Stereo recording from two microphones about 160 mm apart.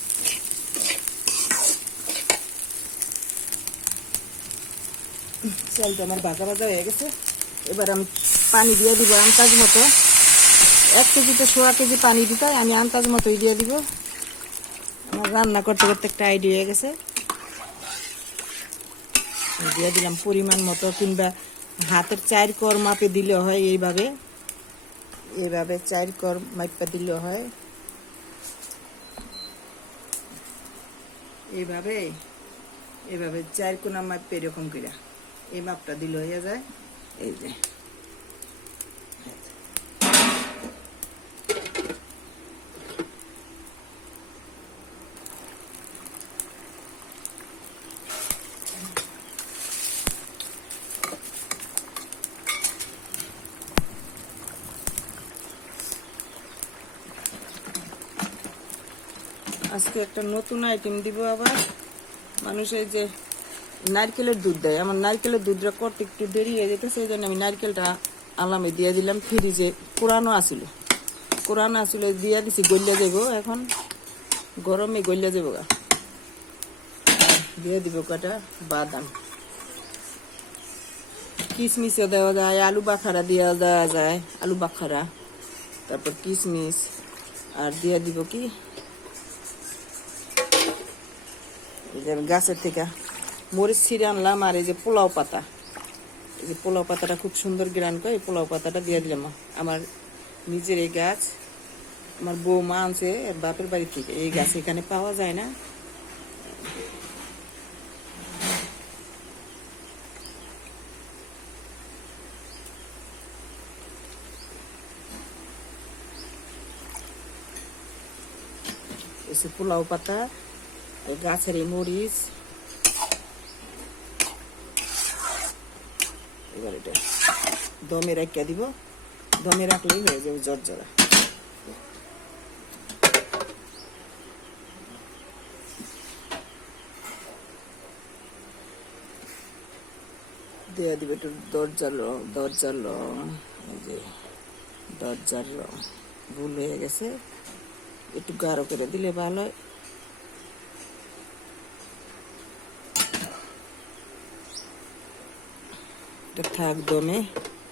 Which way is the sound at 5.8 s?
45° left (ahead or behind).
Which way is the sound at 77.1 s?
35° left (ahead or behind).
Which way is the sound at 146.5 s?
35° left (ahead or behind).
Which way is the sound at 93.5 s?
30° left (ahead or behind).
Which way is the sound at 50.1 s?
10° left (ahead or behind).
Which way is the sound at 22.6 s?
45° left (ahead or behind).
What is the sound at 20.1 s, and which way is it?
Speech, 40° left (ahead or behind).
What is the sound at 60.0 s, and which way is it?
Speech, 40° left (ahead or behind).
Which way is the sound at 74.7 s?
35° left (ahead or behind).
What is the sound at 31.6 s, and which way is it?
Speech, 90° left.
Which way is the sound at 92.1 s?
20° left (ahead or behind).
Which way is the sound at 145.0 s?
35° left (ahead or behind).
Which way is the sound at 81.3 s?
40° left (ahead or behind).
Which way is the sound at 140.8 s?
30° left (ahead or behind).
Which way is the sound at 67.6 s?
30° left (ahead or behind).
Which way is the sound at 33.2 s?
90° left.